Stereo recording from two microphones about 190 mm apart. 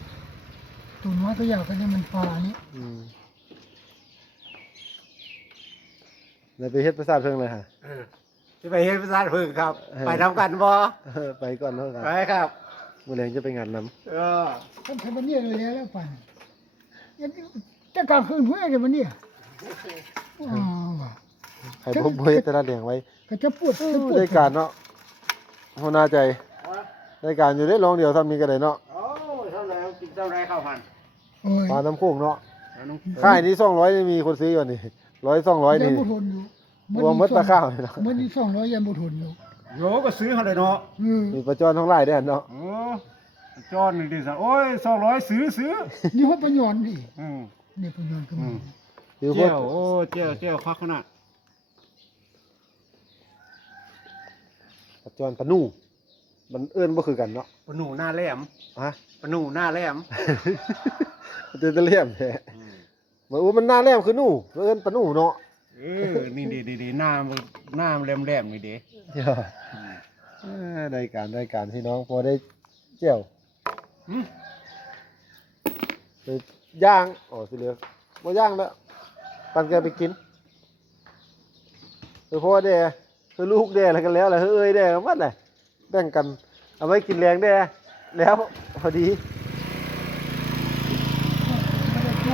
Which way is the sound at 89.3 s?
60° right (ahead or behind).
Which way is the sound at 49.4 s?
30° right (ahead or behind).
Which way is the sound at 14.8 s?
40° left (ahead or behind).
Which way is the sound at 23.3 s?
45° left (ahead or behind).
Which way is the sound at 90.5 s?
50° right (ahead or behind).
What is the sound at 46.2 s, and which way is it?
A woman's voice, 55° left (ahead or behind).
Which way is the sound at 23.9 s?
20° left (ahead or behind).